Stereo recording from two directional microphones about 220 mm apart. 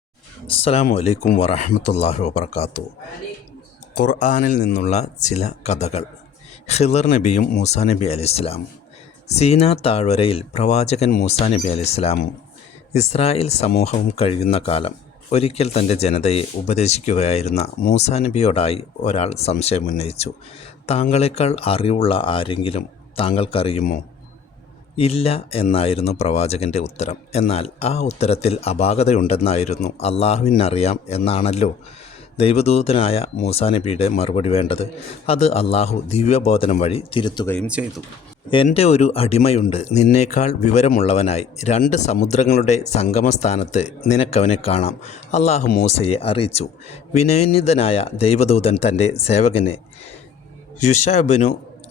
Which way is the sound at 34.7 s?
25° left (ahead or behind).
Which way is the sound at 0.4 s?
25° left (ahead or behind).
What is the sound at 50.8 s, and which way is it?
Speech, 30° left (ahead or behind).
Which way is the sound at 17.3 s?
30° left (ahead or behind).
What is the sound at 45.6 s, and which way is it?
Speech, 45° left (ahead or behind).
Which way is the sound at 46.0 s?
25° left (ahead or behind).